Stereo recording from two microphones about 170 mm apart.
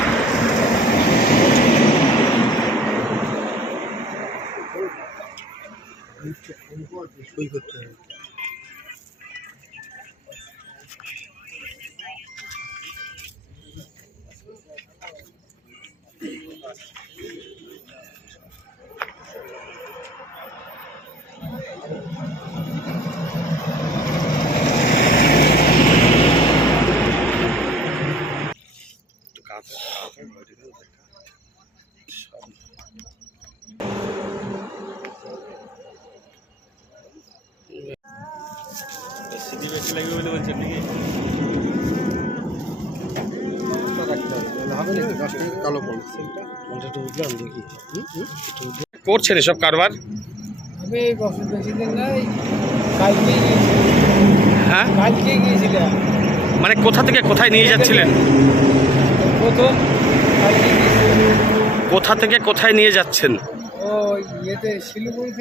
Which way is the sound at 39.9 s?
30° left (ahead or behind).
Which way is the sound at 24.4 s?
50° left (ahead or behind).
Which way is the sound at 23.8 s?
20° left (ahead or behind).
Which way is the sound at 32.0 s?
15° right (ahead or behind).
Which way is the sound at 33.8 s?
25° right (ahead or behind).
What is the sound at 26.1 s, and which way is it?
Vehicle, 35° left (ahead or behind).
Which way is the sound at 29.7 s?
5° left (ahead or behind).